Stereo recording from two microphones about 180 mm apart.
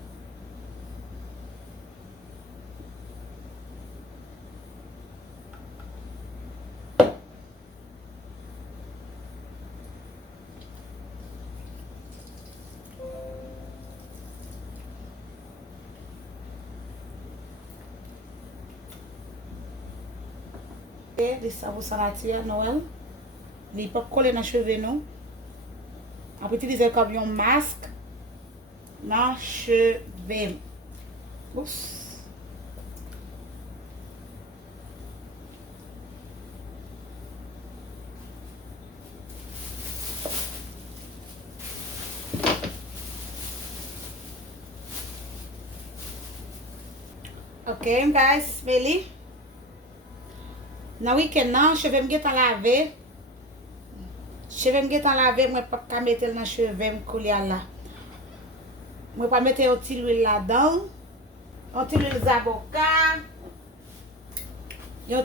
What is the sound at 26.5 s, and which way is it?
Speech, 50° right (ahead or behind).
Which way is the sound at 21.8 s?
40° right (ahead or behind).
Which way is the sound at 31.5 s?
40° right (ahead or behind).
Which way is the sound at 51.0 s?
40° right (ahead or behind).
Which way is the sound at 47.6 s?
45° right (ahead or behind).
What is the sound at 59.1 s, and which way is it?
A woman's voice, 45° right (ahead or behind).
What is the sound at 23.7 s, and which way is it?
Speech, 50° right (ahead or behind).